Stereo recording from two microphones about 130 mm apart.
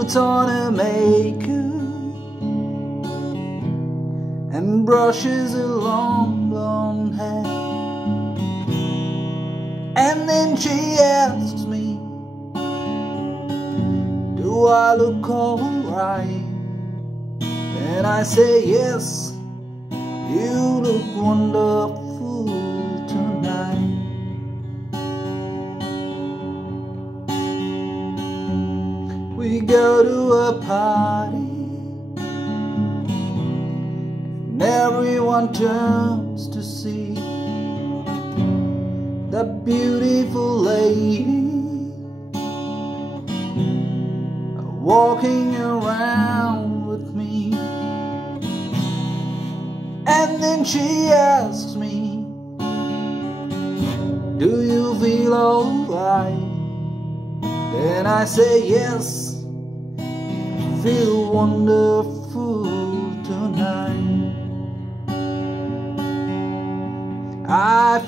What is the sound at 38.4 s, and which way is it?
Music, 40° left (ahead or behind).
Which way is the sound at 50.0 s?
Centre (ahead or behind).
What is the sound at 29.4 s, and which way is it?
Music, centre (ahead or behind).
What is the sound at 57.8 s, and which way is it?
Music, centre (ahead or behind).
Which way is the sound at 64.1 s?
35° left (ahead or behind).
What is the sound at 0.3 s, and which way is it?
Music, centre (ahead or behind).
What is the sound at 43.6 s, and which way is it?
Music, 40° left (ahead or behind).